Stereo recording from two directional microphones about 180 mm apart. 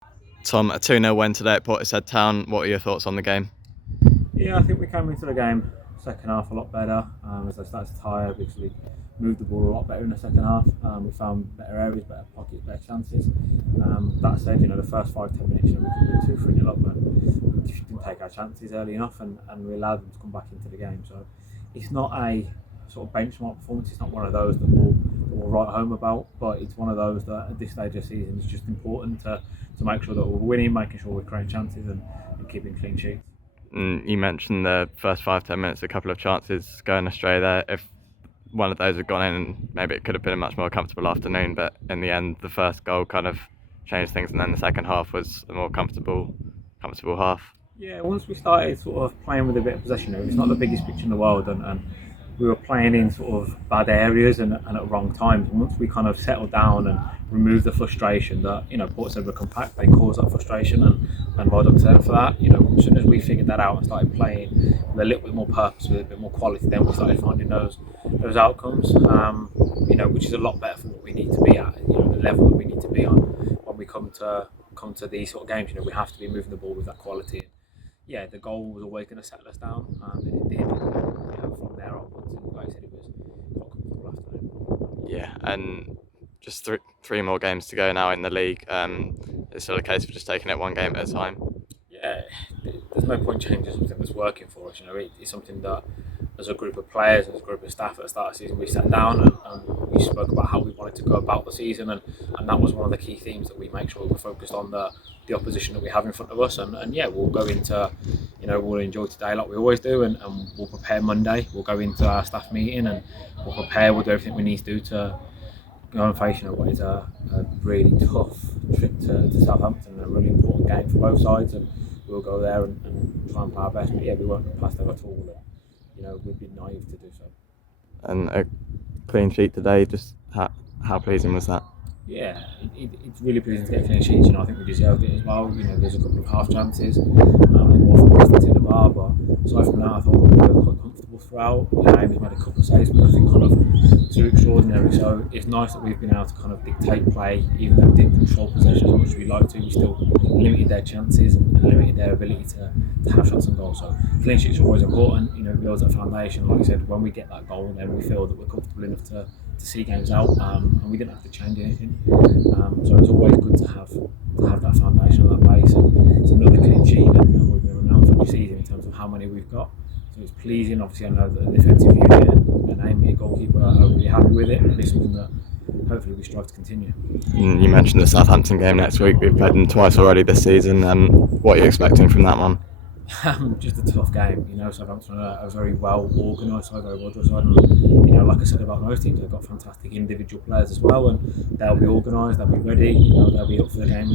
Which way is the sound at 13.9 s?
15° right (ahead or behind).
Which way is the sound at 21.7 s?
15° right (ahead or behind).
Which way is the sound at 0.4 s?
Centre (ahead or behind).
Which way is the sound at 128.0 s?
10° right (ahead or behind).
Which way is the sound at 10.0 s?
25° right (ahead or behind).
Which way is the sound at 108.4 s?
Centre (ahead or behind).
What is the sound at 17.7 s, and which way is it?
Speech, 15° right (ahead or behind).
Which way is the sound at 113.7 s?
10° right (ahead or behind).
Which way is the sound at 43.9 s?
10° right (ahead or behind).